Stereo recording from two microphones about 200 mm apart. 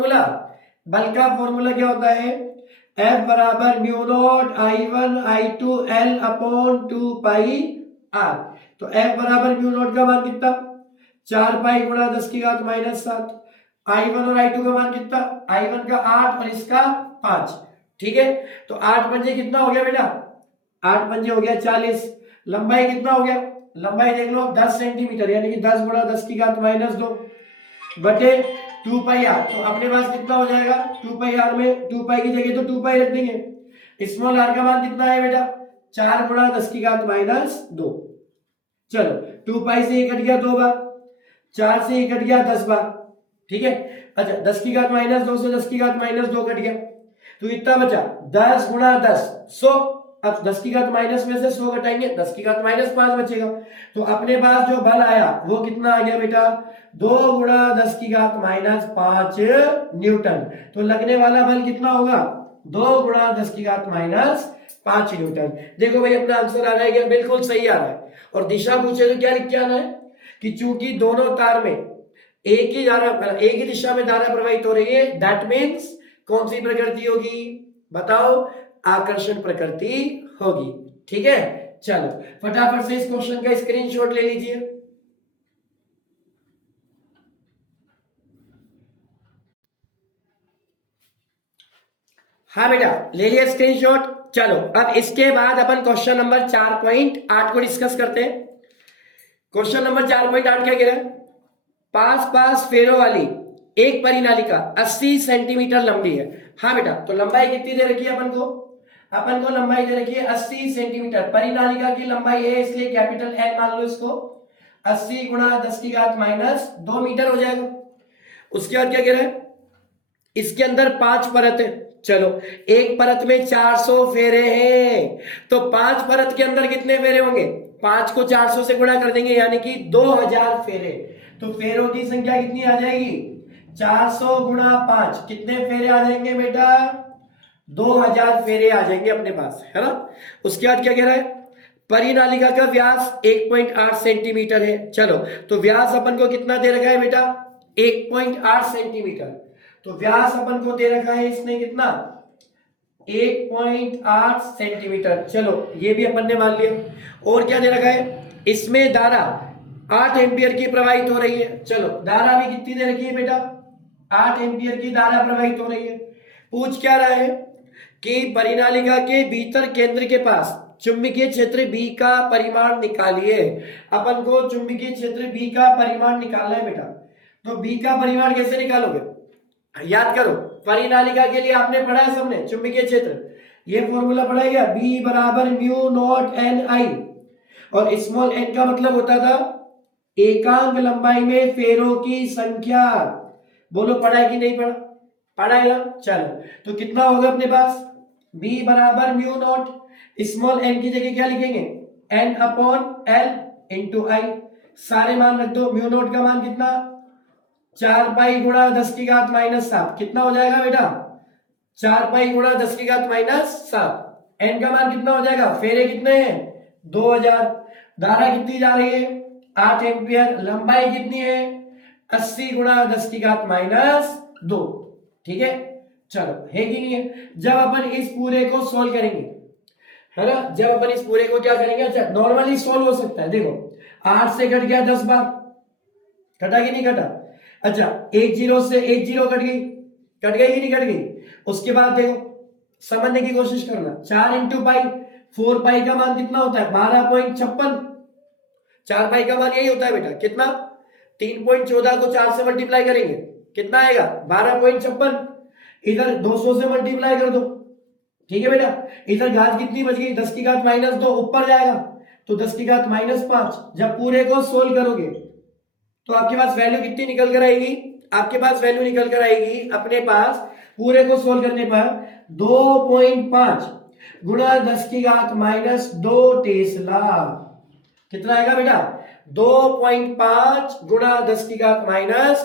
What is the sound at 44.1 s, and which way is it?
A man's voice, 60° left (ahead or behind).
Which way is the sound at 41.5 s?
60° left (ahead or behind).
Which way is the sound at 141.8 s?
65° left (ahead or behind).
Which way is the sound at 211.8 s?
60° left (ahead or behind).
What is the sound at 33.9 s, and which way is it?
A man's voice, 60° left (ahead or behind).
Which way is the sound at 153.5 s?
60° left (ahead or behind).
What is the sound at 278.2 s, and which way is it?
A woman's voice, 55° left (ahead or behind).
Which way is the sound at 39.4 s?
60° left (ahead or behind).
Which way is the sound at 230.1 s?
55° left (ahead or behind).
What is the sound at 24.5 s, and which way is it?
A man's voice, 60° left (ahead or behind).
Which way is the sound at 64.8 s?
60° left (ahead or behind).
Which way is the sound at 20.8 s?
55° left (ahead or behind).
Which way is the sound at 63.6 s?
50° left (ahead or behind).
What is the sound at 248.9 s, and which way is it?
Speech, 65° left (ahead or behind).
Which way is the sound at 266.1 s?
60° left (ahead or behind).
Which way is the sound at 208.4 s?
55° left (ahead or behind).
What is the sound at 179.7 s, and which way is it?
Speech, 65° left (ahead or behind).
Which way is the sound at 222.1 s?
55° left (ahead or behind).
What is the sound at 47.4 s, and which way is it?
Speech, 60° left (ahead or behind).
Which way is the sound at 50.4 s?
60° left (ahead or behind).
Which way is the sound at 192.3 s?
55° left (ahead or behind).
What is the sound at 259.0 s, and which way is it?
A woman's voice, 55° left (ahead or behind).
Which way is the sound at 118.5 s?
60° left (ahead or behind).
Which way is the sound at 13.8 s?
65° left (ahead or behind).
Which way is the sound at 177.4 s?
60° left (ahead or behind).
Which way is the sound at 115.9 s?
55° left (ahead or behind).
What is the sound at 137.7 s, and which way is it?
Speech, 60° left (ahead or behind).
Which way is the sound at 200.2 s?
60° left (ahead or behind).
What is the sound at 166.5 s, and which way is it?
Speech, 60° left (ahead or behind).